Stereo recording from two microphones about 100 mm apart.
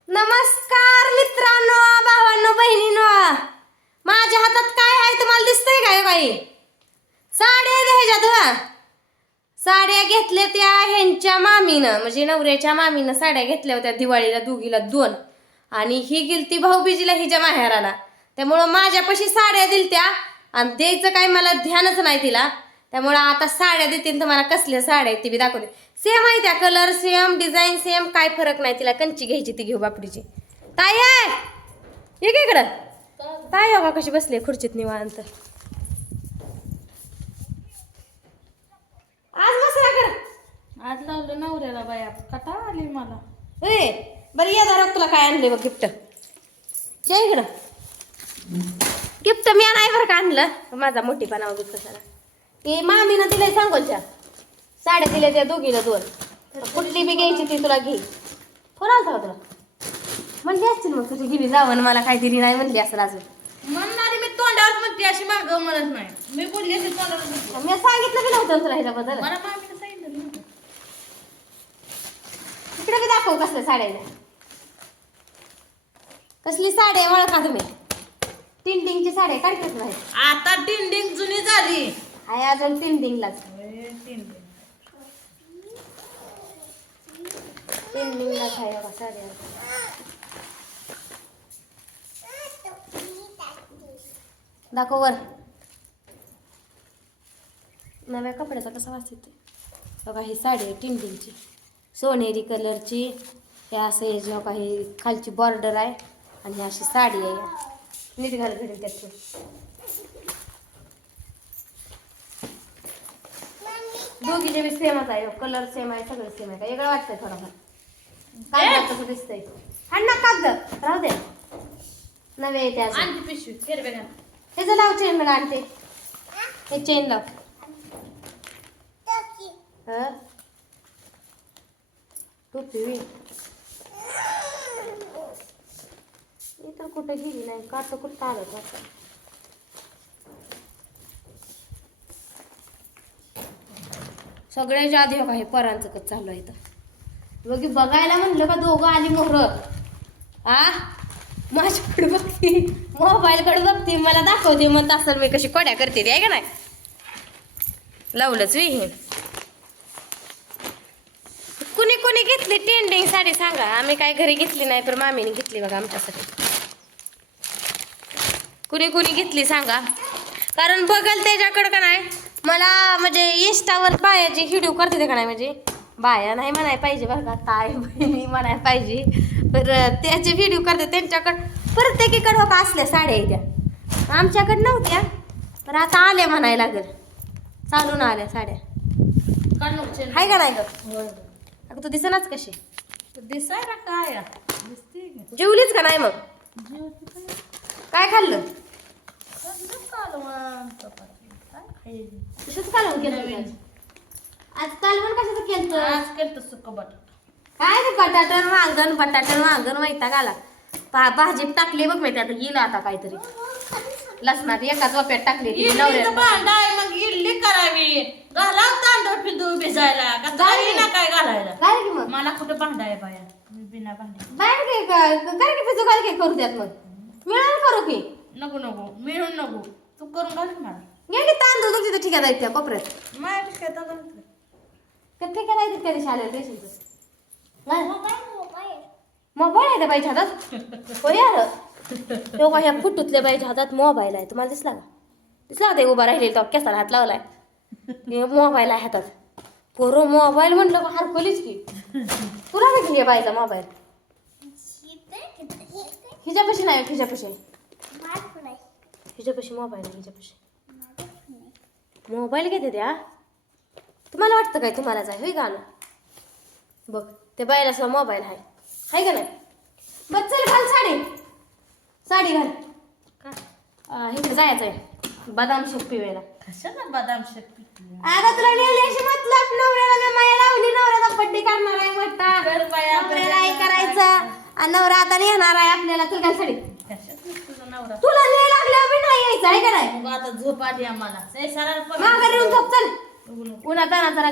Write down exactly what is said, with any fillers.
नमस्कार मित्रांनो, भावांनो, बहिणींनो, माझ्या हातात काय आहे तुम्हाला दिसतंय काय? बाई साड्या ह्याच्यात हा साड्या घेतल्या त्या ह्यांच्या मामीनं, म्हणजे नवऱ्याच्या मामीनं साड्या घेतल्या होत्या दिवाळीला दोघीला दोन, आणि ही गेलती भाऊबीजीला हिच्या माहेराला. त्यामुळं माझ्यापाशी साड्या दिलत्या आणि द्यायचं काय मला ध्यानच नाही तिला. त्यामुळं आता साड्या देतील तुम्हाला. कसल्या साड्या आहेत ती बी दाखवते. सेम आहे त्या, कलर सेम, डिझाईन सेम, काय फरक नाही. तिला कंची घ्यायची ती घेऊ बापडीची. ताई आहे ये काय इकडं. ताई बघा कशी बसली खुर्चीत निवांत. आज बसला कर. आज लावलं नवऱ्याला बाया कटा आली मला. ए बरं या दारात तुला काय आणले बघ गिफ्ट. या इकडं. गिफ्ट मी नाही बरं का आणलं. माझा मोठीपणा वगैरे कशाला. हे मामीनं दिलंय सांगोलच्या साड्या दिल्या त्या दोघीला दोन. कुठली बी घ्यायची ती तुला घे. फोन आलता तुला म्हणली असतील मग तुझी गिरी जावं मला काय दिली नाही म्हणली असेल अजून. म्हणणारी मी तोंडावर म्हणते अशी मागव म्हणत नाही. मी बोलली असेल तोंडावर. मी सांगितलं बी नव्हतं तुला ह्याच्याबद्दल. मला मामीनं सांगितलं नव्हतं. इकडे बी दाखव कसल्या साड्या. कसली साड्या वळखा तुम्ही. टिंडिंगची साड्या काय घेतलं आहे. आता टिंडिंग जुनी झाली आहे अजून टिंडिंगलाच. टिंडिंगलाच आहे बघा साड्या. दाखव वर. नव्या कपड्याचा कसा वास येते बघा. ही साडी आहे टिंडिंगची, सोनेरी कलरची. हे असं हे जेव्हा काही खालची बॉर्डर आहे आणि ही अशी साडी आहे. नीट घाल घरी त्याची. दोघीचे बी सेमच आहे. कलर सेम आहे, सगळं सेम आहे. का वेगळं वाटतंय थोडंफार. कागद कसं दिसतंय. हा ना कागद राहू दे. नवे येते अजून पिशवी. त्याचं लाव चेन मला आणते. हे चेन लाव. टोपी इतर कुठं गेली नाही का. तर कुठं आलं का. सगळ्याच्या आधी बघा हे परांचं कच चालू आहे. तर बघी बघायला म्हणलं का दोघं आली मोहर. आ माझ्याकडे बघती, मोबाईलकडे बघती, मला दाखवते म्हणत असेल मी कशी कोड्या करते ते आहे का नाही. लावलंच हे. कुणी कुणी घेतली टेंडिंग साडी सांगा. आम्ही काय घरी घेतली नाही पण मामीने घेतली बघा आमच्यासाठी. कुणी कुणी घेतली सांगा. कारण बघल त्याच्याकडं का नाही मला म्हणजे इंस्टावर बायाची व्हिडिओ करते ते का नाही. म्हणजे बाया नाही म्हणाय पाहिजे बरं का, ताई बहिणी म्हणाय पाहिजे. पर त्याचे व्हिडिओ करते त्यांच्याकडं प्रत्येकीकडं हो का असल्या साड्या आहे त्या. आमच्याकडं नव्हत्या पण आता आल्या म्हणायला लागेल. चालून आल्या साड्या आहे का नाही गं. अगं तू दिसनाच कशी दिसायला काय. जेवलीच का नाही मग. काय खाल्लं. तसंच कालवण केलं आज. कालवण कशाचं केलं. आज केलं सुकं बटाटा. काय ते बटाटन वांगण बटाटन वांगण वैताग आला. भाजीत टाकली बघ मी. त्यात गेलं आता काहीतरी लसणात एकाच वाप्यात टाकली. इडली करावी घाला तांदूळ पिंदूळ भिजायला का काय घालायला. काय की मग मला कुठं भांडा आहे बाया. बिना भांडा बाहेर काय की भिजू घाल की करू द्यात. मग मिळून करू की. नको नको मिळून नको तू करून घाल मला. गेली तांदूळ तुझी तर ठिकाण आहेत त्या कोपऱ्यात. माझ्या काय तांदूळ त्या ठिकाण आहेत त्या दिवशी आलेलं रेशनचं. मोबाईल आहे त्या बाईच्या हातात. हो यार तेव्हा ह्या फुटूतल्या बाईच्या हातात मोबाईल आहे. तुम्हाला दिसला का. दिसला का ते उभा राहिले तो केसाला हात लावलाय. मोबाईल आहे हातात. पोरं मोबाईल म्हटलं का हरकलीच की. तुला नाही घेऊन बाईचा मोबाईल. हिच्यापाशी नाही. हिच्यापाशी हिच्यापाशी मोबाईल आहे. हिच्यापाशी मोबाईल घेते द्या. तुम्हाला वाटतं काय तुम्हालाच आहे होय गाणं. बघ ते बाईला सुद्धा मोबाईल आहे आहे का नाही. बघ चल घाल साडी. साडी घाल का इकडे जायचं आहे बदाम शेक पिवायला. कशाला बदाम शेक. आता तुला नेली अशी मतलब नवऱ्याला माया लावली. नवऱ्याचा बड्डे करणार आहे मोठा. नवऱ्याला करायचा आणि नवरा आता नेणार आहे आपल्याला. तू घाल साडी. तुला नाही लागल्या मी नाही यायचं आहे का नाही. आता झोप आली आम्हाला. माघारी येऊन झोप चल. उन्हात जरा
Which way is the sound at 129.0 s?
55° right (ahead or behind).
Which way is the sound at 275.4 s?
20° left (ahead or behind).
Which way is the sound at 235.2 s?
20° left (ahead or behind).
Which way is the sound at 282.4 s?
20° right (ahead or behind).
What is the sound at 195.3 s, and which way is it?
A woman's voice, 20° left (ahead or behind).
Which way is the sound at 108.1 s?
25° left (ahead or behind).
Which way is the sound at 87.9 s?
55° right (ahead or behind).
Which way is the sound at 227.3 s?
20° left (ahead or behind).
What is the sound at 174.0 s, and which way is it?
A woman's voice, 15° right (ahead or behind).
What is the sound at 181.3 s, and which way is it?
A woman's voice, 10° left (ahead or behind).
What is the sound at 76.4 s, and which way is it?
A child's voice, 40° left (ahead or behind).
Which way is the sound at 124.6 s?
30° left (ahead or behind).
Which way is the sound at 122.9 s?
Centre (ahead or behind).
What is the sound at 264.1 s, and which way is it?
A woman's voice, 35° left (ahead or behind).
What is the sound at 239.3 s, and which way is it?
Speech, 20° left (ahead or behind).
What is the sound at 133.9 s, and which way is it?
Laughter, 50° right (ahead or behind).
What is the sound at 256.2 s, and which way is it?
A woman's voice, 35° left (ahead or behind).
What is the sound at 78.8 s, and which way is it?
A child's voice, 35° left (ahead or behind).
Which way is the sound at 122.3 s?
25° left (ahead or behind).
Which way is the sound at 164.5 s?
35° right (ahead or behind).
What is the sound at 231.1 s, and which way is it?
A woman's voice, 30° left (ahead or behind).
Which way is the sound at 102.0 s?
65° left (ahead or behind).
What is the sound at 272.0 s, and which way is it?
A woman's voice, 45° left (ahead or behind).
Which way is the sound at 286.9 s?
15° right (ahead or behind).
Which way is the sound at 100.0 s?
70° left (ahead or behind).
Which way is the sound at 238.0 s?
70° right (ahead or behind).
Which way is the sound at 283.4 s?
10° left (ahead or behind).